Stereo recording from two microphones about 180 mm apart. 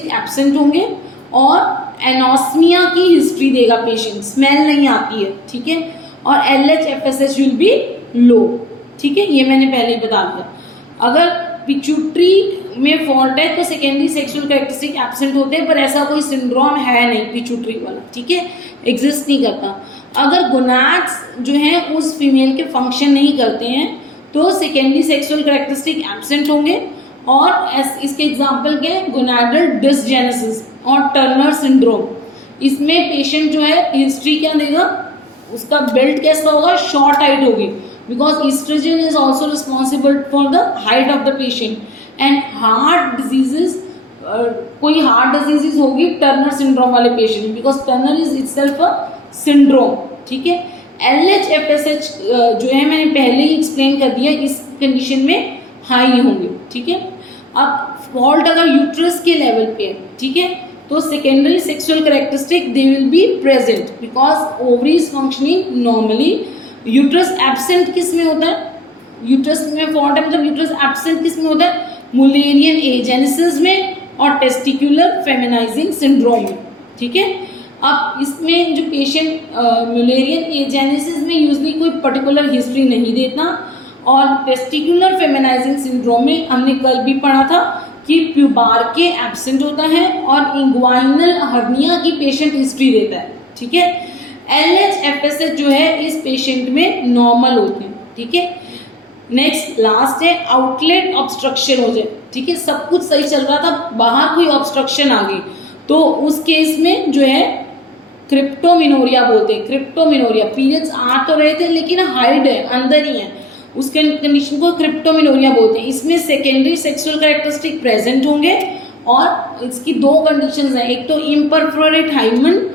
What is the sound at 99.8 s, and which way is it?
A woman's voice, 45° left (ahead or behind).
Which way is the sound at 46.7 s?
50° left (ahead or behind).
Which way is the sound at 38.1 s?
40° left (ahead or behind).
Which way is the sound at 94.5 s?
45° left (ahead or behind).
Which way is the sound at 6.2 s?
50° left (ahead or behind).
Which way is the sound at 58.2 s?
40° left (ahead or behind).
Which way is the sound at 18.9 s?
45° left (ahead or behind).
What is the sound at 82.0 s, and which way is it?
A woman's voice, 45° left (ahead or behind).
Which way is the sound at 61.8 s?
45° left (ahead or behind).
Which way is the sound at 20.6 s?
40° left (ahead or behind).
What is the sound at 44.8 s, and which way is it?
A woman's voice, 40° left (ahead or behind).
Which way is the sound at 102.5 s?
40° left (ahead or behind).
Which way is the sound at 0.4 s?
45° left (ahead or behind).